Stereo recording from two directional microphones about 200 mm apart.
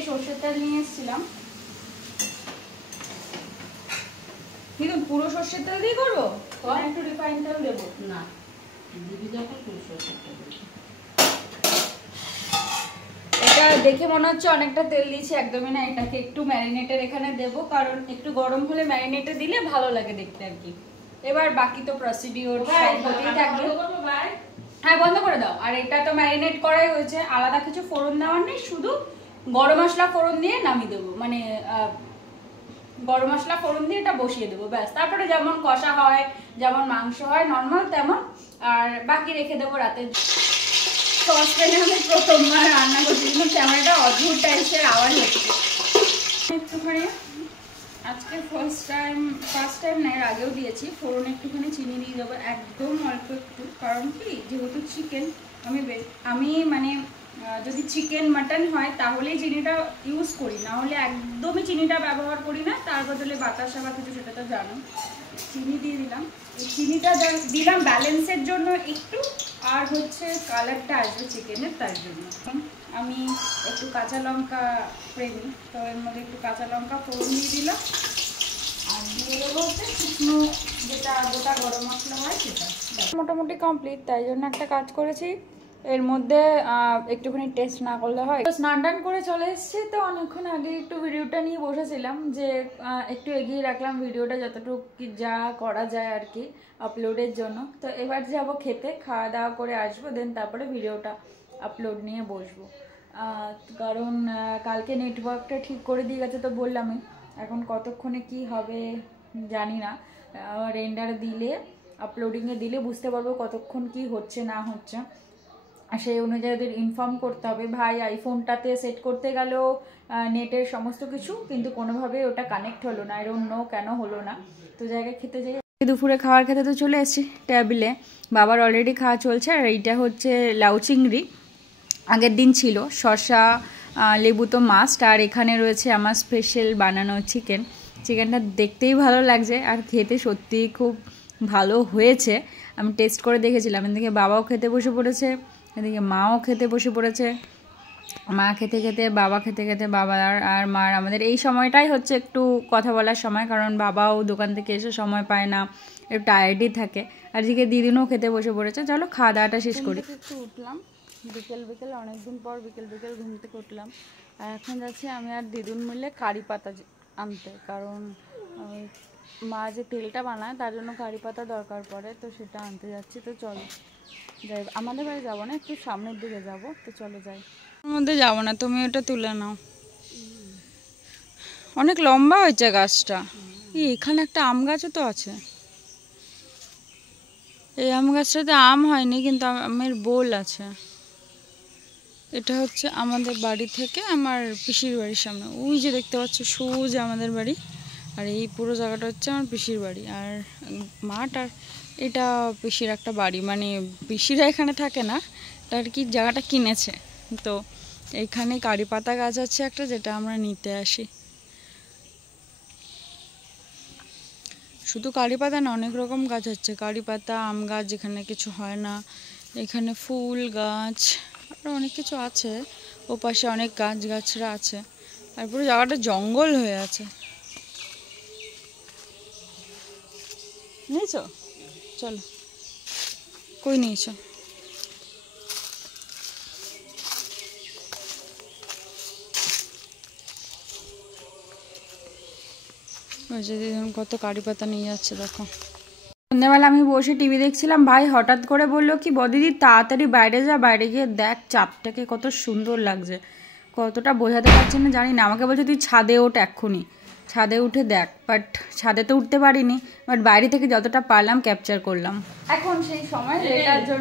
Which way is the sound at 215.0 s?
5° right (ahead or behind).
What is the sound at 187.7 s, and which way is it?
Speech, 5° right (ahead or behind).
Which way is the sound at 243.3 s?
Centre (ahead or behind).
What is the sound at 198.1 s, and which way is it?
Speech, 5° right (ahead or behind).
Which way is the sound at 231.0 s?
15° right (ahead or behind).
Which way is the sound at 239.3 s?
15° right (ahead or behind).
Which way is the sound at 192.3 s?
Centre (ahead or behind).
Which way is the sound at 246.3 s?
15° left (ahead or behind).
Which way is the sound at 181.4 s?
10° right (ahead or behind).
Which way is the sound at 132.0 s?
15° left (ahead or behind).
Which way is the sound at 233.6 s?
Centre (ahead or behind).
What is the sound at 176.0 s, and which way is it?
Speech, 5° right (ahead or behind).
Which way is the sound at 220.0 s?
5° left (ahead or behind).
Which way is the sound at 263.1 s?
15° right (ahead or behind).